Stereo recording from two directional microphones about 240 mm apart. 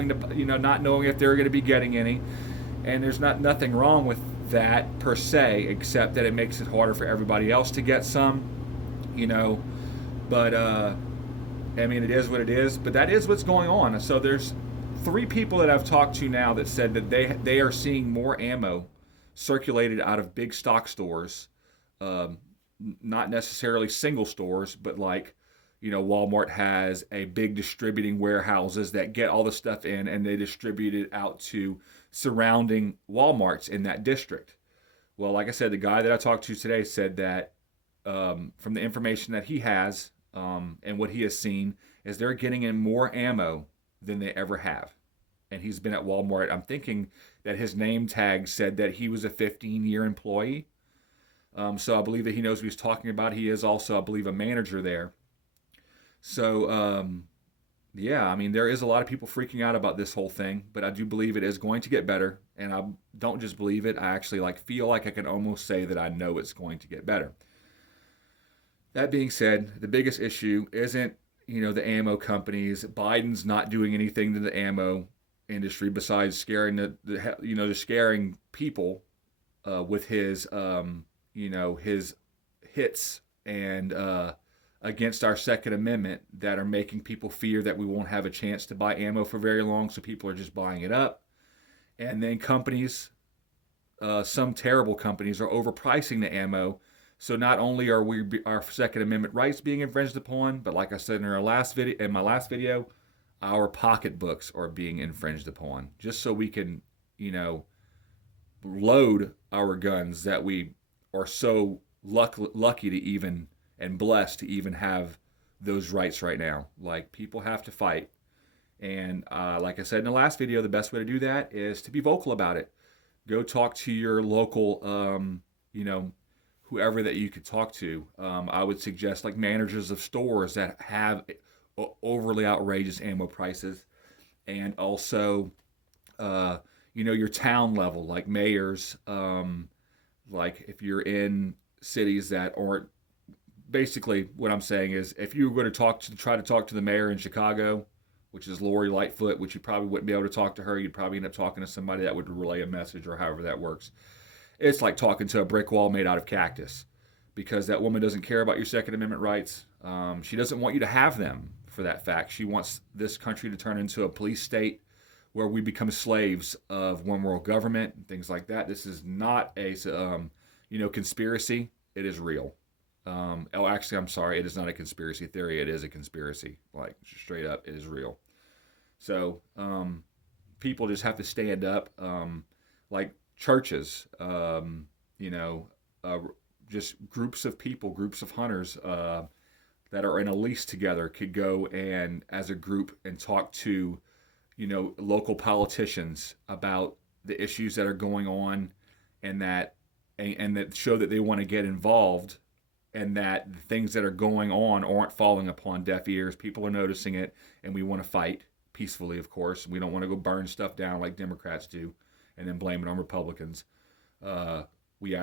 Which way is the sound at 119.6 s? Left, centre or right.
Right.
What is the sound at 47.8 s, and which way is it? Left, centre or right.
Speech, right.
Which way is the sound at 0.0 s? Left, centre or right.
Right.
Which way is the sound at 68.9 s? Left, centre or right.
Right.